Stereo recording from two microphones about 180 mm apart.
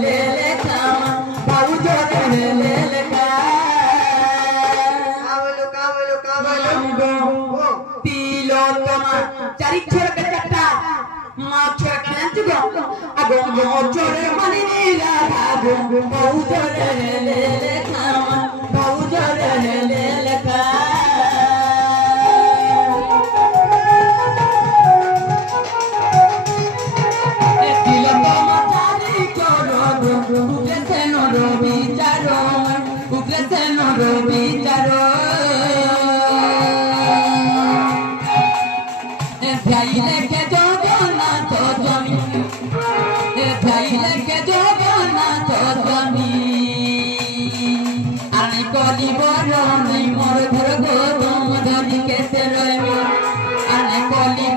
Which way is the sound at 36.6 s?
60° right (ahead or behind).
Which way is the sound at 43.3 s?
65° right (ahead or behind).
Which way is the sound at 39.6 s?
60° right (ahead or behind).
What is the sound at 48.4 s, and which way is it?
Music, 65° right (ahead or behind).